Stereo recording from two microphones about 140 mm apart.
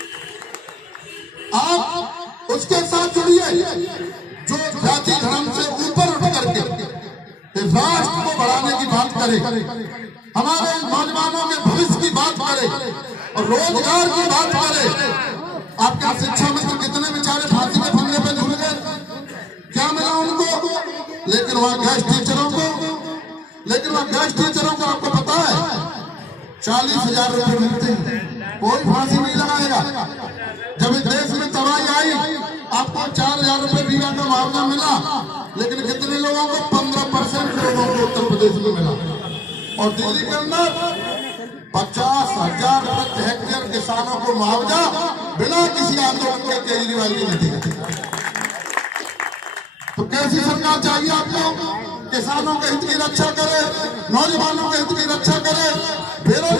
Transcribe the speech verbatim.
आप उसके साथ जुड़िए जो जाति धर्म से ऊपर उठ करके राष्ट्र को बढ़ाने की बात करे, हमारे नौजवानों के भविष्य की बात करे और रोजगार की बात करे। आपके शिक्षा मित्र कितने बेचारे फांसी के फंदे पे झूल गए, क्या मिला उनको? लेकिन वहाँ गैस टीचरों को लेकिन वहाँ गैस टीचरों को आपको पता है चालीस हजार रुपए मिलते हैं, कोई फांसी नहीं लगाएगा। जब इस देश में तबाही आई आपको चार हजार रुपए बीमा का मुआवजा मिला, लेकिन कितने लोगों को? पंद्रह परसेंट लोगों को उत्तर प्रदेश में मिला। और दिल्ली के अंदर पचास हजार प्रति हेक्टेयर किसानों को मुआवजा बिना किसी आंदोलन के केजरीवाल जी ने दिया। तो कैसी सरकार चाहिए आपको? किसानों के हित की रक्षा करे, नौजवानों के हित की रक्षा करे, बेरोजगार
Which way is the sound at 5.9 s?
5° right (ahead or behind).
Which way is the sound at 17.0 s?
10° right (ahead or behind).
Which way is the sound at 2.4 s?
5° right (ahead or behind).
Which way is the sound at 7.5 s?
10° right (ahead or behind).